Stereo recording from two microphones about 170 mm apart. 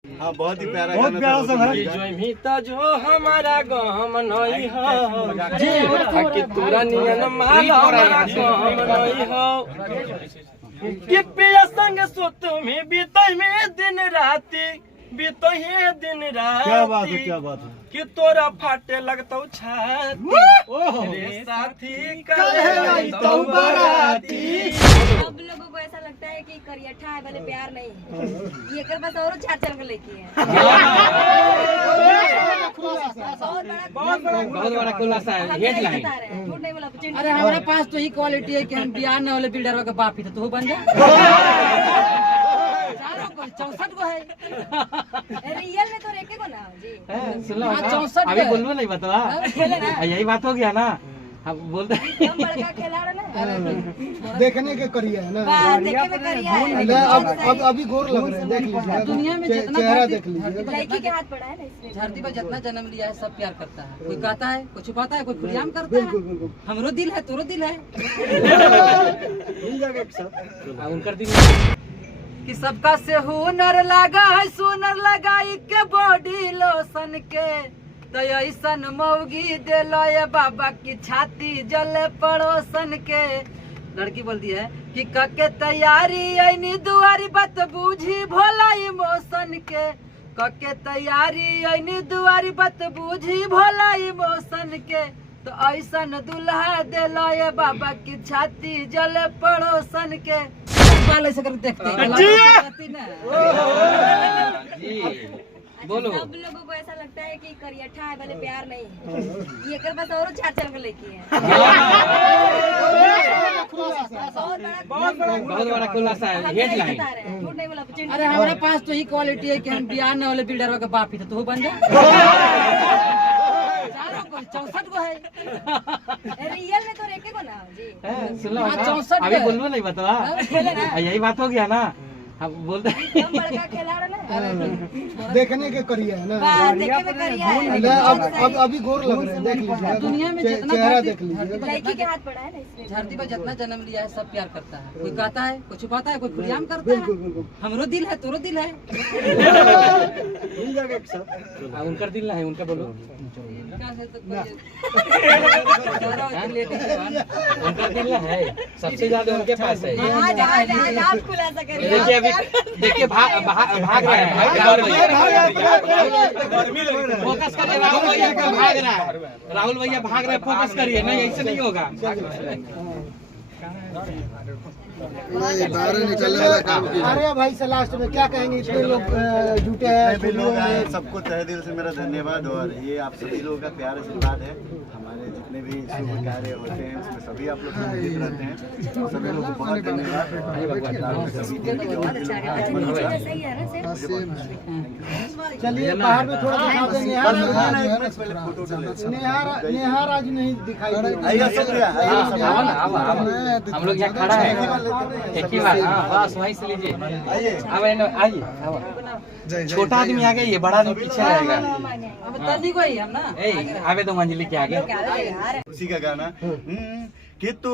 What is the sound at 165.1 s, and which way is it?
Speech, 50° right (ahead or behind).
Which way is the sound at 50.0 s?
15° right (ahead or behind).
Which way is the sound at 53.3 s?
30° right (ahead or behind).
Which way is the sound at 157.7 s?
35° right (ahead or behind).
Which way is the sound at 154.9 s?
35° right (ahead or behind).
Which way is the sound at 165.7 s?
40° right (ahead or behind).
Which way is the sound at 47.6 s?
30° right (ahead or behind).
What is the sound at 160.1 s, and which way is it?
Speech, 40° right (ahead or behind).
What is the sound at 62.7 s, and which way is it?
Speech, 30° right (ahead or behind).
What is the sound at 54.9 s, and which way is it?
Speech, 35° right (ahead or behind).